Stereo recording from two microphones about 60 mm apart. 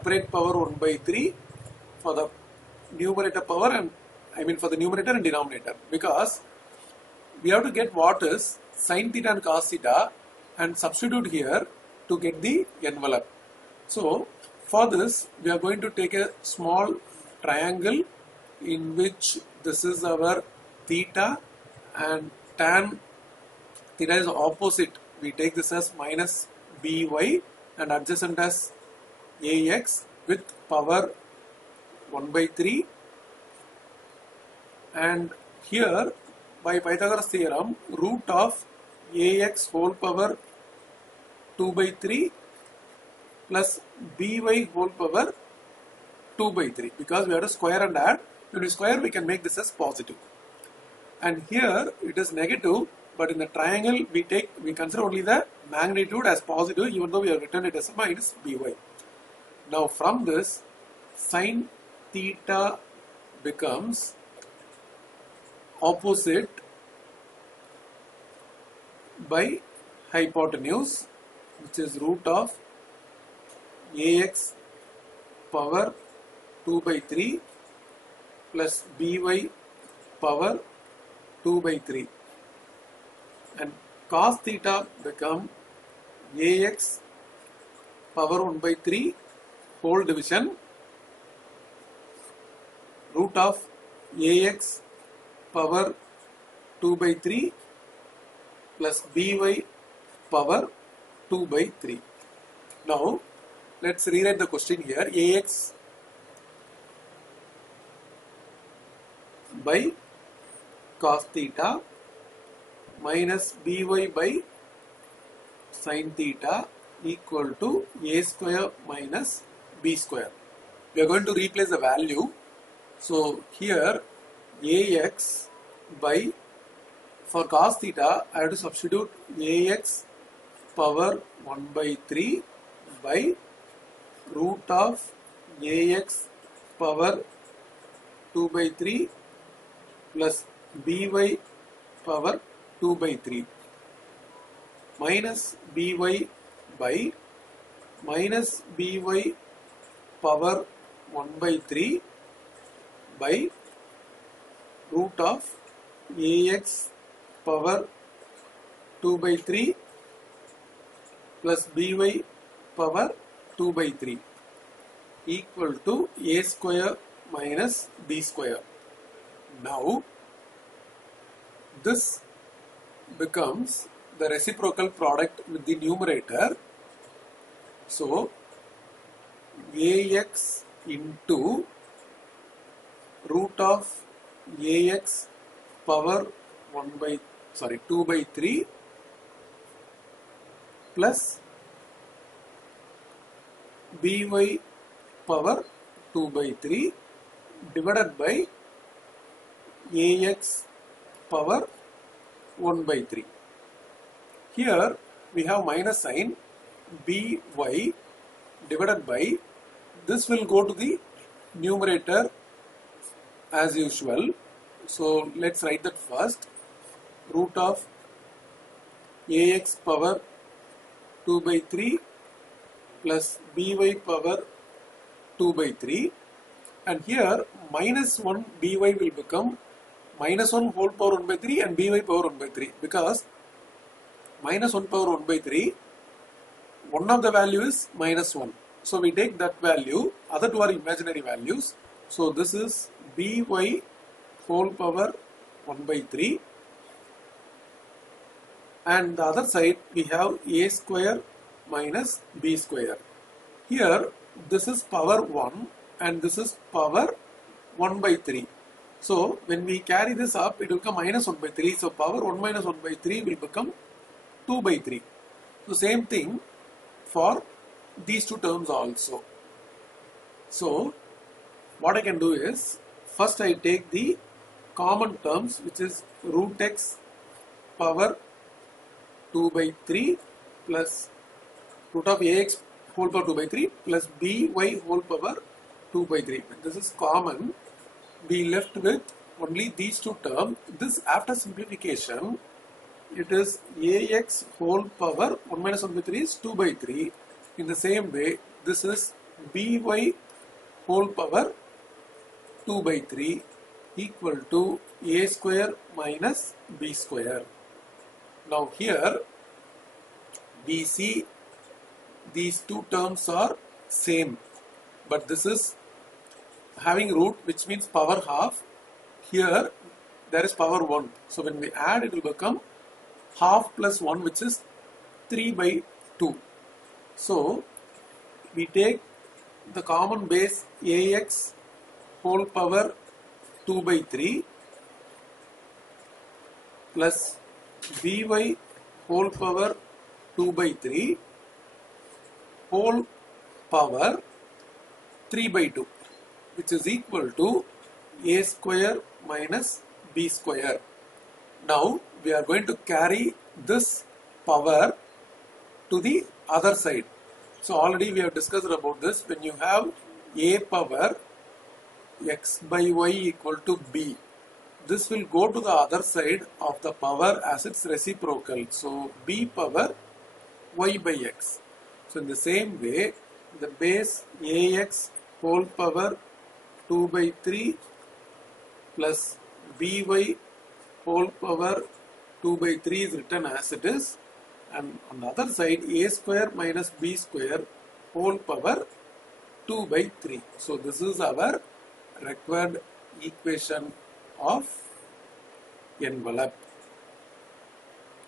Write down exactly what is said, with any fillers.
separate power one by three for the numerator power and I mean for the numerator and denominator, because we have to get what is sin theta and cos theta and substitute here to get the envelope. So for this we are going to take a small triangle in which this is our theta and tan theta is opposite. We take this as minus by and adjacent as ax with power one by three, and here by Pythagoras theorem root of ax whole power two by three plus by whole power two by three, because we have to square and add. When we square we can make this as positive, and here it is negative, but in the triangle we take we consider only the magnitude as positive even though we have written it as a minus by. Now from this sin theta becomes opposite by hypotenuse, which is root of ax power two by three plus by power two by three, and cos theta become ax power one by three whole division root of ax power two by three plus by power two by three. Now let's rewrite the question here. Ax by cos theta minus by by sin theta equal to a square minus b square. We are going to replace the value. So here ax by, for cos theta I have to substitute ax power one by three by root of ax power two by three plus by power two by three minus by by minus by power one by three by root of ax power two by three plus by power two by three equal to a square minus b square. Now this becomes the reciprocal product with the numerator. So ax into root of ax power one by sorry two by three plus by power two by three divided by ax power one by three. Here we have minus sign, by divided by, this will go to the numerator as usual. So let's write that first. Root of ax power two by three plus by power two by three, and here minus one by will become minus one whole power one by three and by power one by three, because minus one power one by three, one of the value is minus one. So we take that value, other two are imaginary values. So this is by whole power one by three, and the other side we have a square minus b square. Here this is power one and this is power one by three. So when we carry this up, it will become minus one by three. So power one minus one by three will become two by three. So same thing for these two terms also. So what I can do is, first I take the common terms, which is root x power two by three plus root of ax whole power two by three plus by whole power two by three. This is common. We left with only these two terms. This, after simplification, it is ax whole power one minus one by three is two by three. In the same way, this is by whole power two by three equal to a square minus b square. Now here we see these two terms are same, but this is having root, which means power half. Here there is power one. So when we add, it will become half plus one, which is three by two. So we take the common base ax whole power two by three plus by whole power two by three whole power three by two, which is equal to a square minus b square. Now we are going to carry this power to the other side. So already we have discussed about this. When you have a power x by y equal to b, this will go to the other side of the power as its reciprocal. So b power y by x. So in the same way, the base ax whole power two by three plus by whole power two by three is written as it is, and on the other side a square minus b square whole power two by three. So this is our required equation of envelope.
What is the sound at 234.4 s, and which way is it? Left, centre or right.
Speech, centre.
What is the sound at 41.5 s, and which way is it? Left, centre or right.
Speech, left.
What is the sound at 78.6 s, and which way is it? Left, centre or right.
Speech, left.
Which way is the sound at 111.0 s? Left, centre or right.
Left.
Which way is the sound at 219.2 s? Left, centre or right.
Centre.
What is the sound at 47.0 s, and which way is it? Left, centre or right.
Speech, centre.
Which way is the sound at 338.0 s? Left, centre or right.
Left.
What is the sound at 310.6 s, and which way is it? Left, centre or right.
Speech, centre.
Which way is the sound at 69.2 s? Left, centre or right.
Left.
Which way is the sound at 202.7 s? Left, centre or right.
Left.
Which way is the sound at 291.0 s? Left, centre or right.
Centre.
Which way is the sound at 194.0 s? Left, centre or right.
Left.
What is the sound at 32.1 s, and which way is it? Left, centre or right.
Speech, centre.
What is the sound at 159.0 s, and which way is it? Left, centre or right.
Speech, left.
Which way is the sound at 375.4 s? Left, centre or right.
Centre.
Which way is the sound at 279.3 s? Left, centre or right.
Left.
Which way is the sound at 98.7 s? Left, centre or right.
Left.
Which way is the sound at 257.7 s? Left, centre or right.
Left.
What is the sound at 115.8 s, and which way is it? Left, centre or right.
Speech, left.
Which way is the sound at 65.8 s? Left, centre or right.
Left.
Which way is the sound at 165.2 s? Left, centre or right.
Centre.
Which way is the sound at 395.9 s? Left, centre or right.
Centre.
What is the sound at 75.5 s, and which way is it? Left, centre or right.
Speech, left.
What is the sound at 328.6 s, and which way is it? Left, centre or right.
Speech, left.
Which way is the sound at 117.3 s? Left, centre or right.
Left.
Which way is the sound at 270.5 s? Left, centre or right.
Centre.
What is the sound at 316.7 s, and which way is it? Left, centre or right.
Speech, left.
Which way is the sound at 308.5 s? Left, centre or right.
Left.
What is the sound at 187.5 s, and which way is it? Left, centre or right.
Speech, left.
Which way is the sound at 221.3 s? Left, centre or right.
Centre.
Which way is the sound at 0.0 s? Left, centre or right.
Left.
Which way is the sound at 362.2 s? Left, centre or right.
Centre.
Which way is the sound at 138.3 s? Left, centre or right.
Left.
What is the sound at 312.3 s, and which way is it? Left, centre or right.
Speech, left.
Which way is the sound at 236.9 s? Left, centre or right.
Centre.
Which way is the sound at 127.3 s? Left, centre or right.
Left.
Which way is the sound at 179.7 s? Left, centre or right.
Centre.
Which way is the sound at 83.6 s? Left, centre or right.
Centre.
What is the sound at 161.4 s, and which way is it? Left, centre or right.
Speech, centre.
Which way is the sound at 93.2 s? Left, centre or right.
Centre.